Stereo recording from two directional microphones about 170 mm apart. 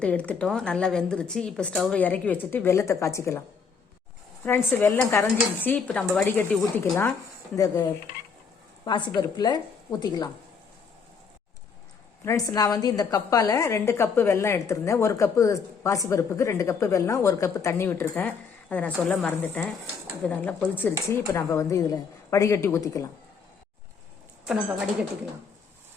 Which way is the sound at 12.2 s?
20° left (ahead or behind).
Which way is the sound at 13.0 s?
20° left (ahead or behind).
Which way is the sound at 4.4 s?
15° left (ahead or behind).